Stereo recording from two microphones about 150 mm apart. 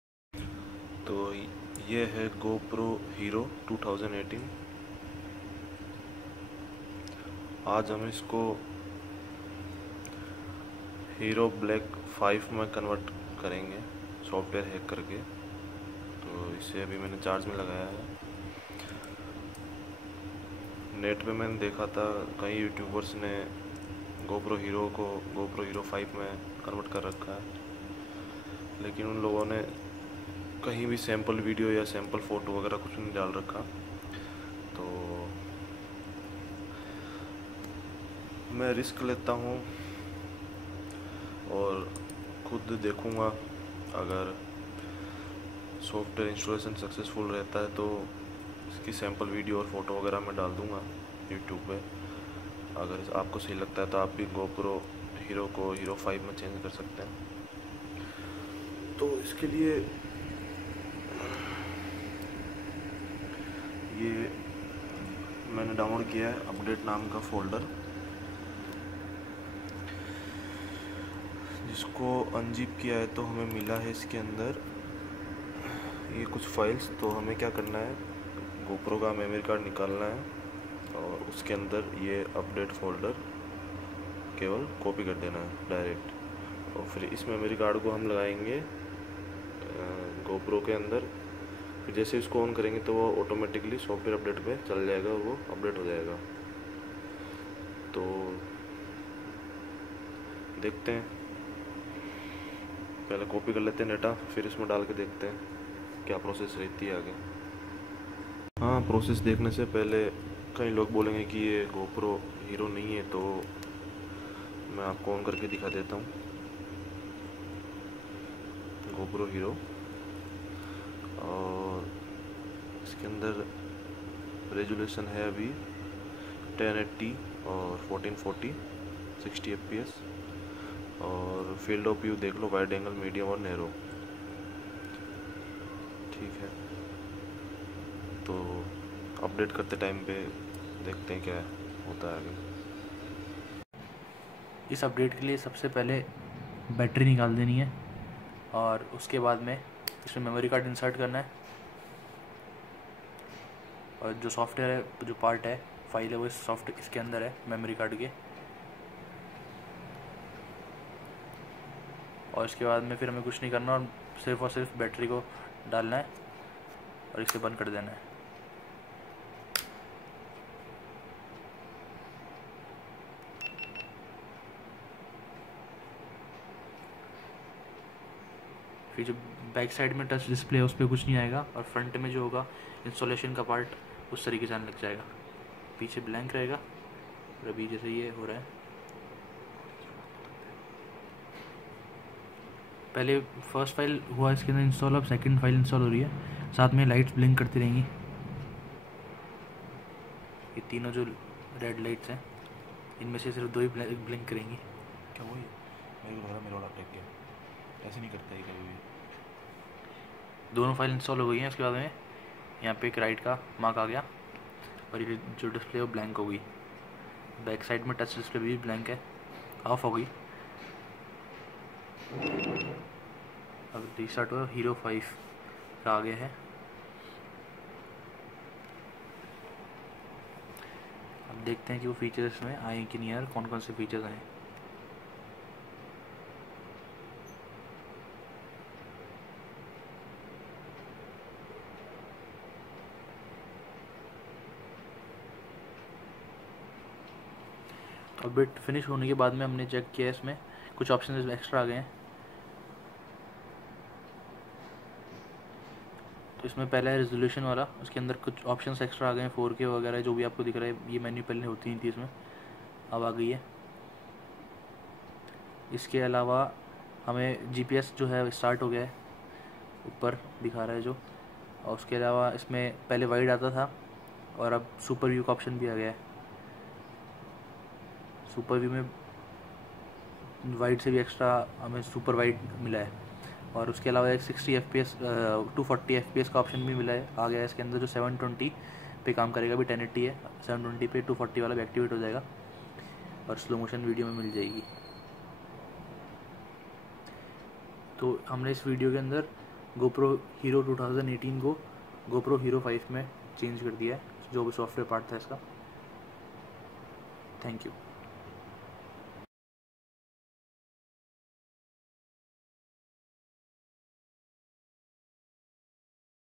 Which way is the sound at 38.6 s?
15° right (ahead or behind).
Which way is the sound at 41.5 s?
Centre (ahead or behind).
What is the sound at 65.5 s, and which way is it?
Speech, 5° right (ahead or behind).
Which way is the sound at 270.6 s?
10° left (ahead or behind).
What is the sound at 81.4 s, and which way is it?
Speech, 5° left (ahead or behind).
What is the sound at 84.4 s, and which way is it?
Speech, 5° left (ahead or behind).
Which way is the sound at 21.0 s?
5° right (ahead or behind).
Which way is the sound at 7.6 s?
5° right (ahead or behind).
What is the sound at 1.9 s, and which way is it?
Speech, 5° right (ahead or behind).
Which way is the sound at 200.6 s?
10° left (ahead or behind).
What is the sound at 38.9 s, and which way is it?
Speech, centre (ahead or behind).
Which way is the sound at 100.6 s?
5° left (ahead or behind).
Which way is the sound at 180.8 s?
15° left (ahead or behind).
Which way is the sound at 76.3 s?
10° left (ahead or behind).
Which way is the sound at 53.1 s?
5° right (ahead or behind).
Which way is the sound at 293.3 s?
20° left (ahead or behind).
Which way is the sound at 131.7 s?
5° left (ahead or behind).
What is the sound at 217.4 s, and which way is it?
Speech, 5° left (ahead or behind).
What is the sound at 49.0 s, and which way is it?
Speech, 5° right (ahead or behind).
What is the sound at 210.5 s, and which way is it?
Speech, 5° left (ahead or behind).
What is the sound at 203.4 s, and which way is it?
Speech, 10° left (ahead or behind).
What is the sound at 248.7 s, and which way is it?
Speech, 10° left (ahead or behind).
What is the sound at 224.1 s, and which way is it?
Speech, 10° left (ahead or behind).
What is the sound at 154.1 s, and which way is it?
Speech, 15° left (ahead or behind).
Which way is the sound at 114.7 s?
5° left (ahead or behind).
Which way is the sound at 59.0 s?
15° right (ahead or behind).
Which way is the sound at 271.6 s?
15° left (ahead or behind).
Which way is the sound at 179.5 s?
15° left (ahead or behind).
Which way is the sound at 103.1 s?
10° left (ahead or behind).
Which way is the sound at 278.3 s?
15° left (ahead or behind).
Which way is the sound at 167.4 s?
15° left (ahead or behind).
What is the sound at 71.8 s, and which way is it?
Speech, centre (ahead or behind).